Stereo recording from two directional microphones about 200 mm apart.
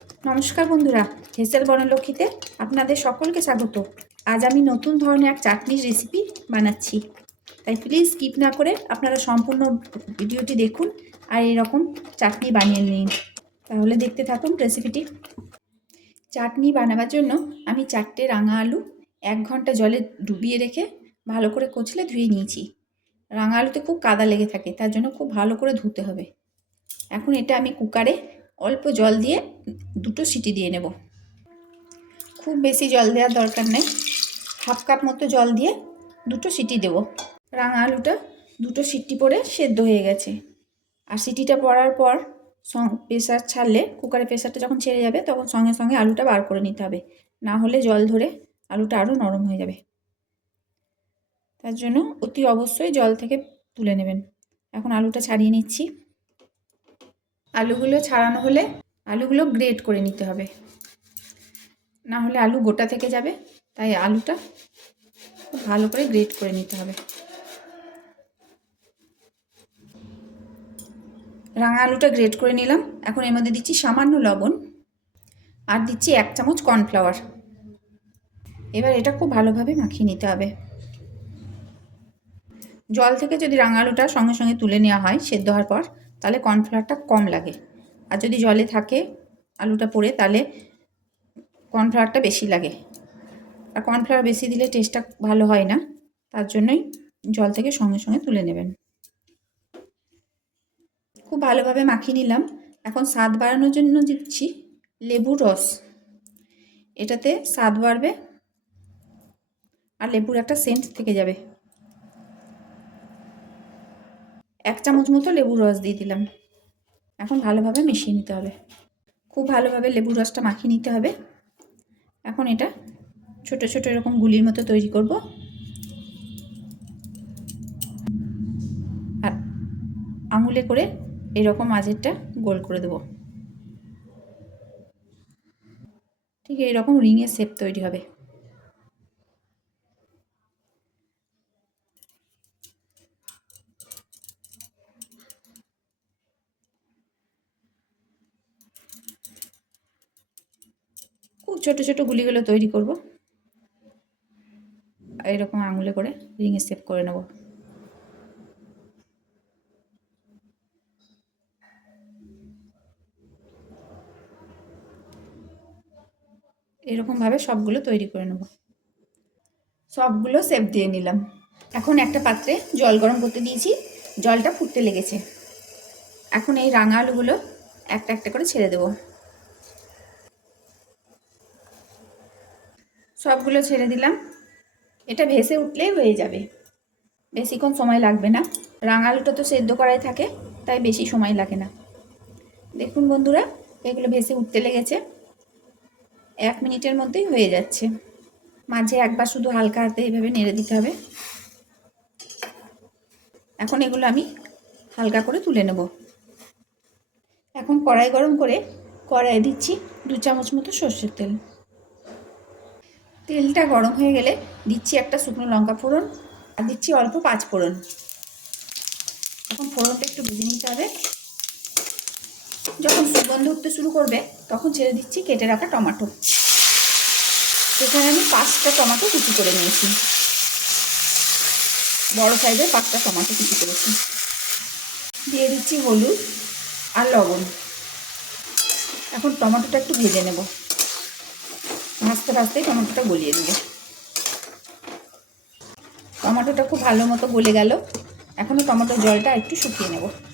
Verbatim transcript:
নমস্কার বন্ধুরা, হেসেল বনলক্ষ্মীতে আপনাদের সকলকে স্বাগত। আজ আমি নতুন ধরনের এক চাটনির রেসিপি বানাচ্ছি, তাই প্লিজ স্কিপ না করে আপনারা সম্পূর্ণ ভিডিওটি দেখুন আর এরকম চাটনি বানিয়ে নিন। তাহলে দেখতে থাকুন রেসিপিটি। চাটনি বানাবার জন্য আমি চারটে রাঙা আলু এক ঘন্টা জলে ডুবিয়ে রেখে ভালো করে কচলে ধুয়ে নিয়েছি। রাঙা আলুতে খুব কাদা লেগে থাকে, তার জন্য খুব ভালো করে ধুতে হবে। এখন এটা আমি কুকারে অল্প জল দিয়ে দুটো সিটি দিয়ে নেব। খুব বেশি জল দেওয়ার দরকার নেই, হাফ কাপ মতো জল দিয়ে দুটো সিটি দেব। রাঙা আলুটা দুটো সিটি পরে সেদ্ধ হয়ে গেছে। আর সিটিটা পড়ার পর প্রেসার ছাড়লে, কুকারে প্রেসারটা যখন ছেড়ে যাবে তখন সঙ্গে সঙ্গে আলুটা বার করে নিতে হবে, না হলে জল ধরে আলুটা আরও নরম হয়ে যাবে। তার জন্য অতি অবশ্যই জল থেকে তুলে নেবেন। এখন আলুটা ছাড়িয়ে নিচ্ছি। আলুগুলো ছাড়ানো হলে আলুগুলো গ্রেট করে নিতে হবে, না হলে আলু গোটা থেকে যাবে। তাই আলুটা খুব ভালো করে গ্রেট করে নিতে হবে। রাঙা আলুটা গ্রেট করে নিলাম। এখন এর মধ্যে দিচ্ছি সামান্য লবণ আর দিচ্ছি এক চামচ কর্নফ্লাওয়ার। এবার এটা খুব ভালোভাবে মাখিয়ে নিতে হবে। জল থেকে যদি রাঙা আলুটা সঙ্গে সঙ্গে তুলে নেওয়া হয় সেদ্ধ হওয়ার পর, তাহলে কর্নফ্লাওয়ারটা কম লাগে। আর যদি জলে থাকে আলুটা পড়ে, তাহলে কর্নফ্লাওয়ারটা বেশি লাগে। আর কর্নফ্লাওয়ার বেশি দিলে টেস্টটা ভালো হয় না, তার জন্যই জল থেকে সঙ্গে সঙ্গে তুলে নেবেন। খুব ভালোভাবে মাখিয়ে নিলাম। এখন স্বাদ বাড়ানোর জন্য দিচ্ছি লেবুর রস। এটাতে স্বাদ বাড়বে আর লেবুর একটা সেন্ট থেকে যাবে। এক চামচ মতো লেবুর রস দিয়ে দিলাম। এখন ভালোভাবে মিশিয়ে নিতে হবে। খুব ভালোভাবে লেবুর রসটা মাখিয়ে নিতে হবে। এখন এটা ছোট ছোট এরকম গুলির মতো তৈরি করব। আর আঙুলে করে এরকম মাঝেরটা গোল করে দেব। ঠিক এইরকম রিংয়ের শেপ তৈরি হবে। খুব ছোটো ছোটো গুলিগুলো তৈরি করব। এরকম আঙুলে করে রিংয়ে শেপ করে নেব। এরকমভাবে সবগুলো তৈরি করে নেব। সবগুলো শেপ দিয়ে নিলাম। এখন একটা পাত্রে জল গরম করতে দিয়েছি, জলটা ফুটতে লেগেছে। এখন এই রাঙা আলুগুলো একটা একটা করে ছেড়ে দেব। সবগুলো ছেড়ে দিলাম। এটা ভেসে উঠলেই হয়ে যাবে, বেশিক্ষণ সময় লাগবে না। রাঙা আলুটা তো সেদ্ধ করাই থাকে, তাই বেশি সময় লাগে না। দেখুন বন্ধুরা, এগুলো ভেসে উঠতে লেগেছে। এক মিনিটের মধ্যেই হয়ে যাচ্ছে। মাঝে একবার শুধু হালকা হাতে এইভাবে নেড়ে দিতে হবে। এখন এগুলো আমি হালকা করে তুলে নেব। এখন কড়াই গরম করে কড়াইয়ে দিচ্ছি দু চামচ মতো সর্ষের তেল। তেলটা গরম হয়ে গেলে দিচ্ছি একটা শুকনো লঙ্কা ফোড়ন আর দিচ্ছি অল্প পাঁচ ফোড়ন। এখন ফোড়নটা একটু ভেজে নিতে হবে। যখন সুগন্ধ উঠতে শুরু করবে তখন ছেড়ে দিচ্ছি কেটে রাখা টমেটো। সেখানে আমি পাঁচটা টমেটো কুচি করে নিয়েছি, বড় সাইজের পাঁচটা টমেটো কুচি করেছি। দিয়ে দিচ্ছি হলুদ আর লবণ। এখন টমেটোটা একটু ভেজে নেব। ভাজতে ভাজতেই টমেটোটা গলিয়ে দেবে। টমেটোটা খুব ভালো মতো গলে গেল। এখনও টমেটোর জলটা একটু শুকিয়ে নেব।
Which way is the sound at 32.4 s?
40° right (ahead or behind).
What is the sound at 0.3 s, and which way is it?
A woman's voice, 40° right (ahead or behind).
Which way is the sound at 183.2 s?
45° right (ahead or behind).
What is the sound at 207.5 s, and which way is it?
A woman's voice, 35° right (ahead or behind).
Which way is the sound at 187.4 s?
40° right (ahead or behind).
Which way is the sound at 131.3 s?
40° right (ahead or behind).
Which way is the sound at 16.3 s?
45° right (ahead or behind).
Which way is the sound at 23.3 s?
45° right (ahead or behind).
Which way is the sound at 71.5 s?
45° right (ahead or behind).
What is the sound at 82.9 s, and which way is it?
A woman's voice, 45° right (ahead or behind).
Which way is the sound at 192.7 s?
40° right (ahead or behind).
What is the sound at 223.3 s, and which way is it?
Speech, 40° right (ahead or behind).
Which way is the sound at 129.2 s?
40° right (ahead or behind).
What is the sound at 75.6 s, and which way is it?
A woman's voice, 45° right (ahead or behind).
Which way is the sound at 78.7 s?
45° right (ahead or behind).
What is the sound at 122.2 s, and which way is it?
A woman's voice, 45° right (ahead or behind).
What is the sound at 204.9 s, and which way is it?
Speech, 45° right (ahead or behind).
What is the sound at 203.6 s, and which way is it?
A woman's voice, 40° right (ahead or behind).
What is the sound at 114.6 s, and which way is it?
A woman's voice, 45° right (ahead or behind).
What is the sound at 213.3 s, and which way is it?
A woman's voice, 40° right (ahead or behind).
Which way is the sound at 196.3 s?
45° right (ahead or behind).